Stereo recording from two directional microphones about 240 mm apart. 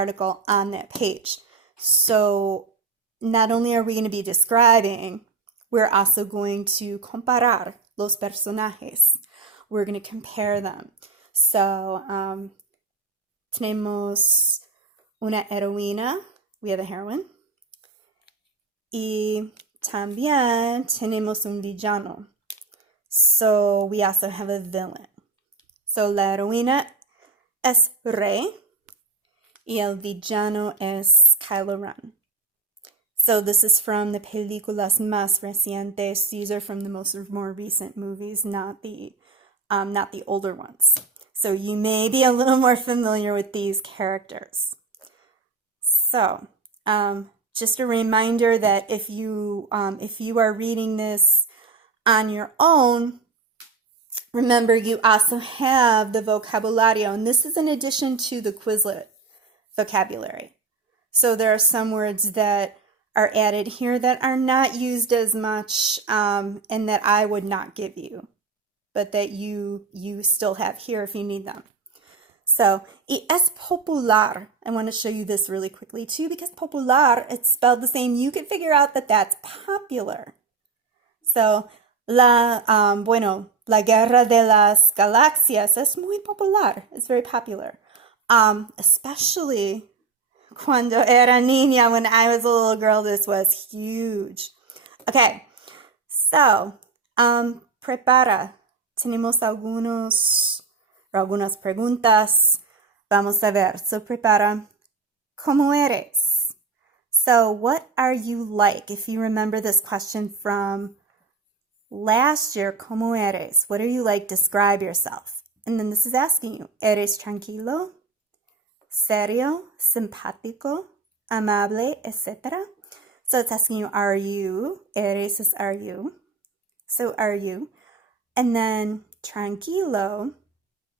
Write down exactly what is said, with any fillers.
article on that page. So not only are we going to be describing, we're also going to comparar los personajes. We're going to compare them. So um, tenemos una heroína. We have a heroine. Y también tenemos un villano. So we also have a villain. So la heroína es Rey y el villano es Kylo Ren. So this is from the películas más recientes. These are from the most more recent movies, not the um, not the older ones. So you may be a little more familiar with these characters. So um, just a reminder that if you um, if you are reading this on your own, remember you also have the vocabulario, and this is in addition to the Quizlet vocabulary. So there are some words that are added here that are not used as much um, and that I would not give you, but that you you still have here if you need them. So, y es popular. I want to show you this really quickly too, because popular, it's spelled the same. You can figure out that that's popular. So, la, um, bueno, la Guerra de las Galaxias es muy popular. It's very popular. Um, especially cuando era niña, when I was a little girl, this was huge. Okay, so, um, prepara. Tenemos algunos, algunas preguntas. Vamos a ver. So, prepara. ¿Cómo eres? So, what are you like? If you remember this question from last year, ¿Cómo eres? What are you like? Describe yourself. And then this is asking you, ¿Eres tranquilo? Serio, simpático, amable, et cetera. So it's asking you, are you? Eres is are you. So are you? And then tranquilo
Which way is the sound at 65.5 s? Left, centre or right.
Right.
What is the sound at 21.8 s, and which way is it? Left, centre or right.
Speech, right.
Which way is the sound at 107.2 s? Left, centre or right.
Centre.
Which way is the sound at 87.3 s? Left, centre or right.
Right.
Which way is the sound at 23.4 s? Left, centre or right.
Right.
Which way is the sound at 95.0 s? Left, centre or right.
Right.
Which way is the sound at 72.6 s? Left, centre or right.
Centre.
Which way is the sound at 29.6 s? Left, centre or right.
Right.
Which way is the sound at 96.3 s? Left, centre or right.
Right.